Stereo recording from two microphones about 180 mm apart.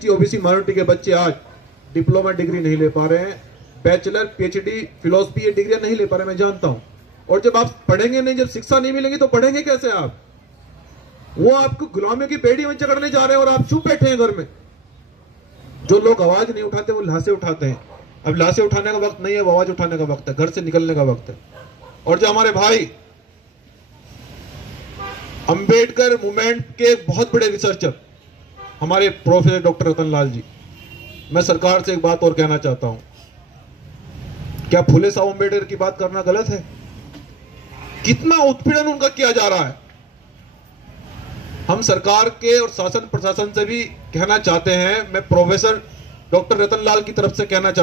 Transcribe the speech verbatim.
OBC minority के बच्चे आज डिप्लोमा डिग्री नहीं ले पा रहे हैं, बैचलर पीएचडी फिलोसफी ये डिग्रियां नहीं ले पा रहे, मैं जानता हूं। और जब आप पढ़ेंगे नहीं, जब शिक्षा नहीं मिलेंगी तो पढ़ेंगे कैसे आप? वो आपको गुलामी की बेड़ी में चढ़ने जा रहे हैं और आप चुप बैठे हैं घर में। जो लोग आवाज नहीं उठाते वो लाशें उठाते हैं। अब लाशें उठाने का वक्त नहीं है, वो आवाज उठाने का वक्त है, घर से निकलने का वक्त है। और जो हमारे भाई अंबेडकर मूवमेंट के बहुत बड़े रिसर्चर हमारे प्रोफेसर डॉक्टर रतनलाल जी, मैं सरकार से एक बात और कहना चाहता हूं, क्या फुले साहब अंबेडकर की बात करना गलत है? कितना उत्पीड़न उनका किया जा रहा है। हम सरकार के और शासन प्रशासन से भी कहना चाहते हैं, मैं प्रोफेसर डॉक्टर रतनलाल की तरफ से कहना चाहता हूं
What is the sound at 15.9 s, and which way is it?
A man's voice, 70° left (ahead or behind).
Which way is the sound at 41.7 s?
65° left (ahead or behind).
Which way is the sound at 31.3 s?
65° left (ahead or behind).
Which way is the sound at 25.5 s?
65° left (ahead or behind).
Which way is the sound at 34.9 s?
65° left (ahead or behind).